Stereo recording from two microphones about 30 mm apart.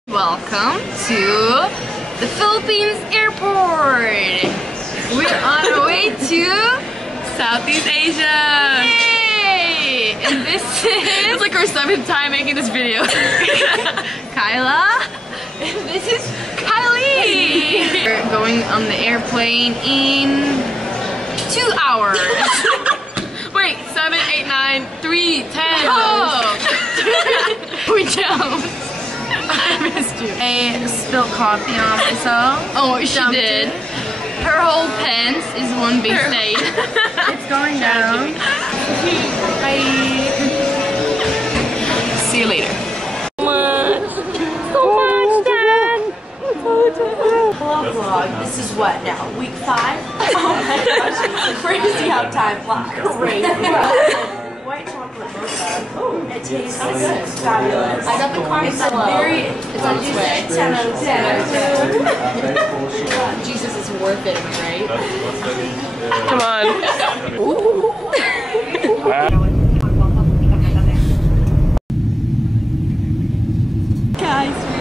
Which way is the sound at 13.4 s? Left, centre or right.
Centre.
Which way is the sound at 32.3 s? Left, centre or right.
Centre.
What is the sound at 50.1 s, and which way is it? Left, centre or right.
Speech, centre.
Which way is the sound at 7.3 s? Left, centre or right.
Centre.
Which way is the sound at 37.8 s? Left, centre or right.
Centre.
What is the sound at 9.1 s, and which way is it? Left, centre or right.
Baby cry, centre.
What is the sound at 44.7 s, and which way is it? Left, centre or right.
Music, right.